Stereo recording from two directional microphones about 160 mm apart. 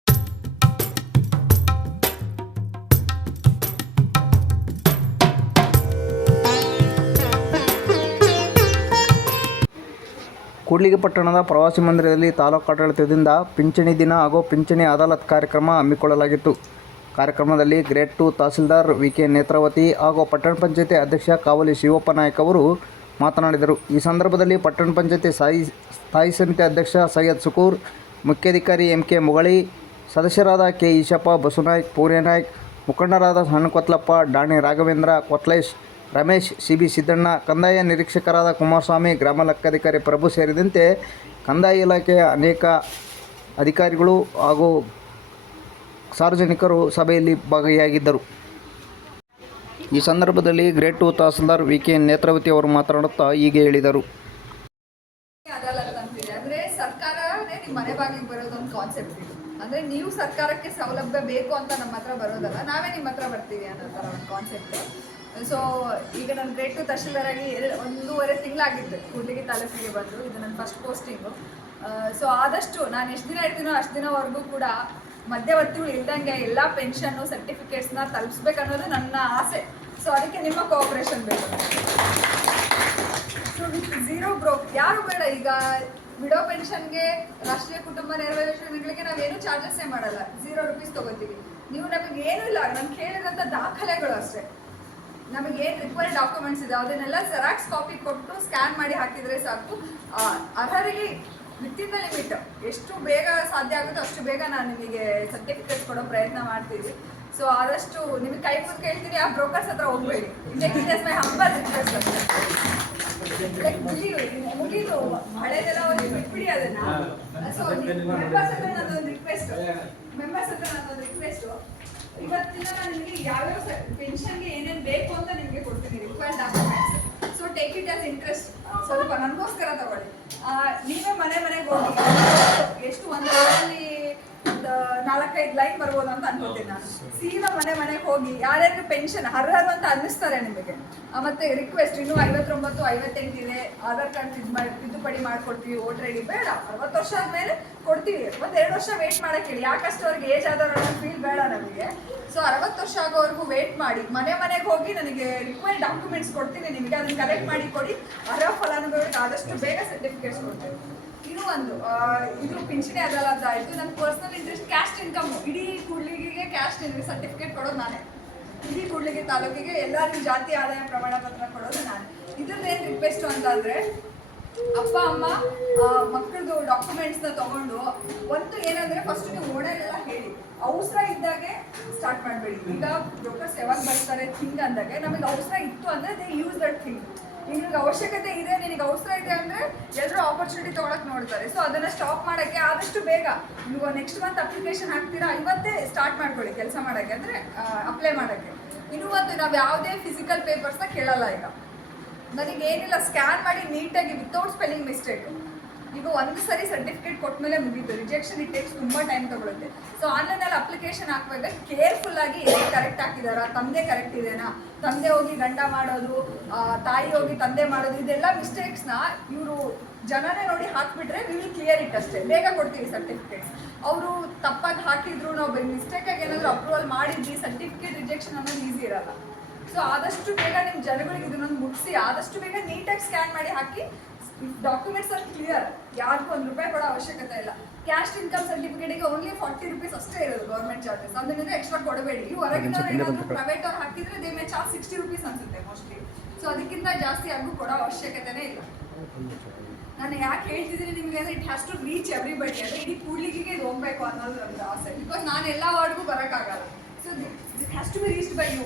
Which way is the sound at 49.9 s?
30° left (ahead or behind).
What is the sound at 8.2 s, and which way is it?
Sitar, centre (ahead or behind).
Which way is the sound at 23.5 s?
35° left (ahead or behind).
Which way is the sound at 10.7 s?
35° left (ahead or behind).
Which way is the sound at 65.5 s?
5° left (ahead or behind).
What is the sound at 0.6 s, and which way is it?
Music, centre (ahead or behind).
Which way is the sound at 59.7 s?
5° left (ahead or behind).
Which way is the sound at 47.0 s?
40° left (ahead or behind).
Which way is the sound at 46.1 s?
35° left (ahead or behind).